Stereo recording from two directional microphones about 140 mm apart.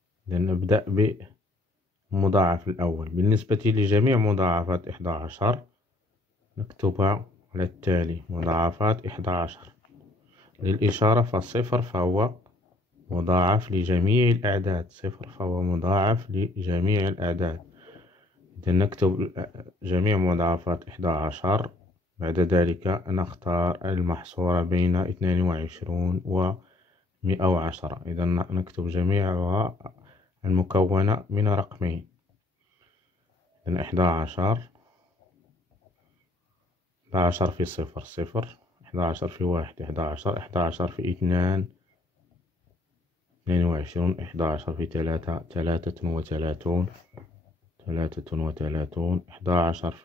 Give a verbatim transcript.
إذن نبدأ بالمضاعف الأول. بالنسبة لجميع مضاعفات إحدى عشر نكتبها على التالي: مضاعفات إحدى عشر. للإشارة فالصفر فهو مضاعف لجميع الأعداد، صفر فهو مضاعف لجميع الأعداد. إذن نكتب جميع مضاعفات إحدى عشر، بعد ذلك نختار المحصورة بين اثنان وعشرين و مئة وعشرة. إذن نكتب جميعها المكونة من رقمين. إذن إحدى عشر، إحدى عشر في صفر صفر، إحدى عشر في واحد إحدى عشر، إحدى عشر في اثنان اثنان وعشرون، إحدى عشر في ثلاثة ثلاثة وثلاثون ثلاثة وثلاثون، إحدى عشر في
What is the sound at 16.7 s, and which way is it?
Speech, 30° right (ahead or behind).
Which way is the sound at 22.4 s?
25° right (ahead or behind).